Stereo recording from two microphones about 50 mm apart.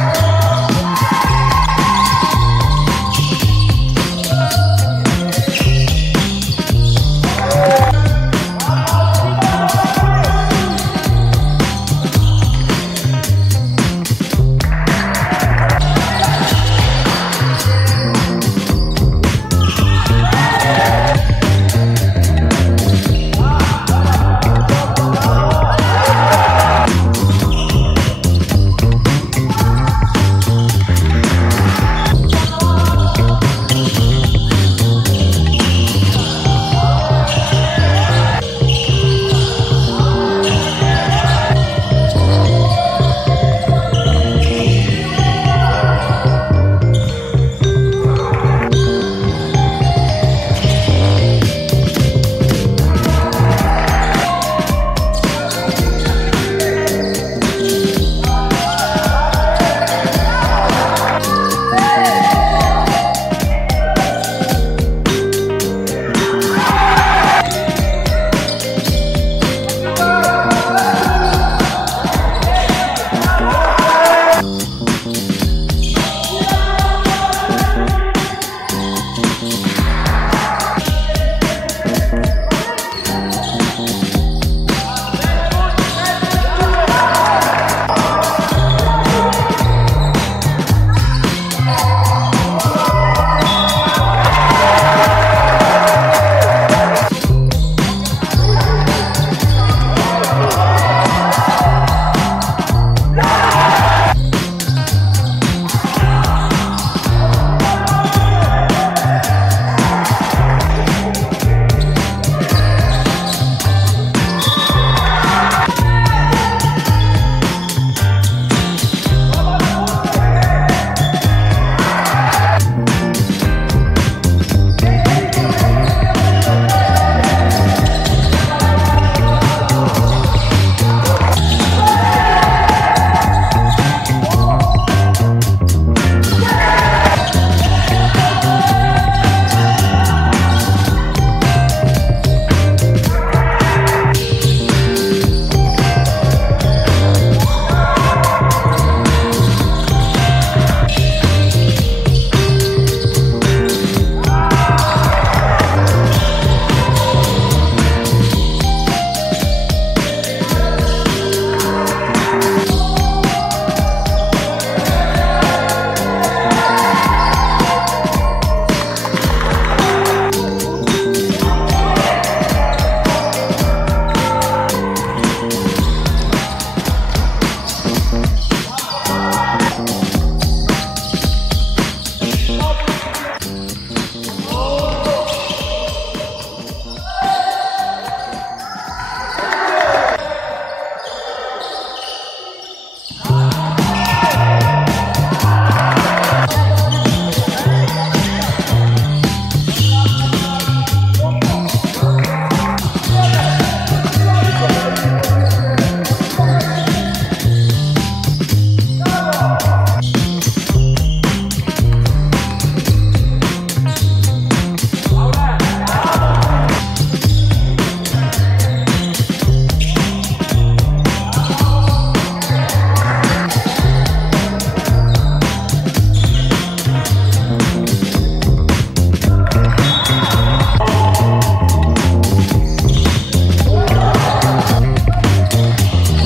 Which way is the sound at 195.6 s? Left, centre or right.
Centre.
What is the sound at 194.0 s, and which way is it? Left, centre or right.
Music, centre.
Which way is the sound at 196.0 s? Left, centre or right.
Centre.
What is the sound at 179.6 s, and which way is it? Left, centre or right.
Music, centre.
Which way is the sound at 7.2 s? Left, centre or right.
Centre.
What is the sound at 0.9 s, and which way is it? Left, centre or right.
Music, centre.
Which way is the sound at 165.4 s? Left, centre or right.
Centre.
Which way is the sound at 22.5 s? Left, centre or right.
Centre.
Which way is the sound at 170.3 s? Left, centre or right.
Centre.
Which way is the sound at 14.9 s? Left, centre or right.
Centre.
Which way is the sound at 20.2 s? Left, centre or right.
Centre.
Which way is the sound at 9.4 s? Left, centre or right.
Centre.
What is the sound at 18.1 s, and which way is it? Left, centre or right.
Music, centre.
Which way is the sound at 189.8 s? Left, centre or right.
Left.